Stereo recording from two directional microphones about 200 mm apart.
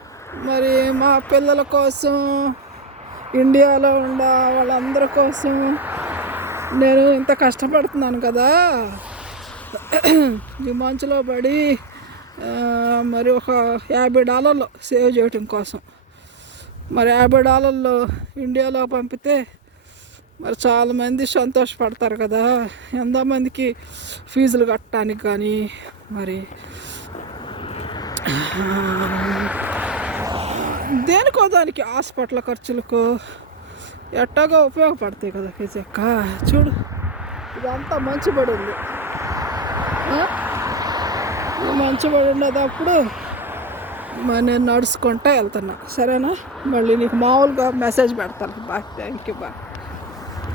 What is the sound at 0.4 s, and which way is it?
Speech, 55° right (ahead or behind).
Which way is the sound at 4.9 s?
45° right (ahead or behind).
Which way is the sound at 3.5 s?
45° right (ahead or behind).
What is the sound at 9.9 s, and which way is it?
Speech, 55° right (ahead or behind).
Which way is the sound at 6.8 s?
50° right (ahead or behind).